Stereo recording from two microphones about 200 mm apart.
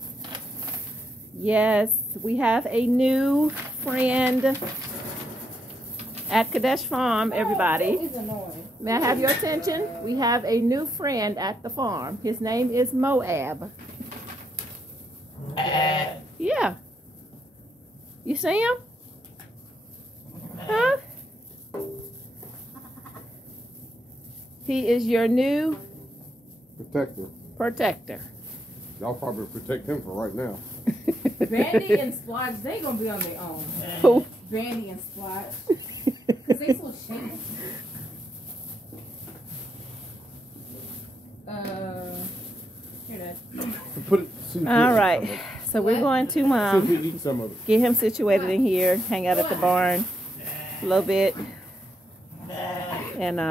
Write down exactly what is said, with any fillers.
Yes, we have a new friend at Kadesh Farm, everybody. He's annoying. May I have your attention? We have a new friend at the farm. His name is Moab. Uh, yeah. You see him? Huh? He is your new protector. Protector. Y'all probably protect him for right now. Bandy and Splotch, they gonna be on their own. Who? Bandy and Splotch. Cause they so shady. Uh, here that. Put it. All right. So we're going to um get him situated in here, hang out at the barn a little bit, and uh.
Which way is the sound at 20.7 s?
Centre (ahead or behind).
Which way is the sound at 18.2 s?
5° right (ahead or behind).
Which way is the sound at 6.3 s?
Centre (ahead or behind).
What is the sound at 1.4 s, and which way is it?
A woman's voice, 5° right (ahead or behind).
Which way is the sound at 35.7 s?
20° right (ahead or behind).